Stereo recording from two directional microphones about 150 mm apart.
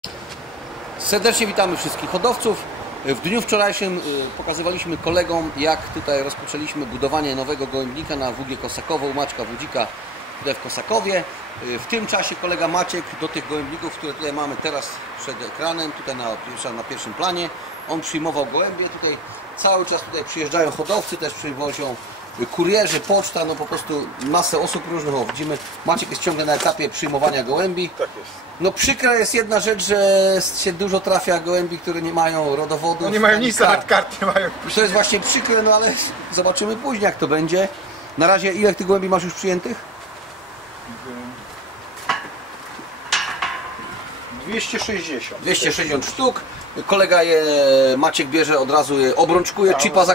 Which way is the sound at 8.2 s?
35° right (ahead or behind).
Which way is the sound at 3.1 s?
80° right.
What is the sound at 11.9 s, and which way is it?
Speech, 70° right (ahead or behind).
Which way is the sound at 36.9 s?
20° right (ahead or behind).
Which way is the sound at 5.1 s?
75° right (ahead or behind).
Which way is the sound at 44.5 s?
Centre (ahead or behind).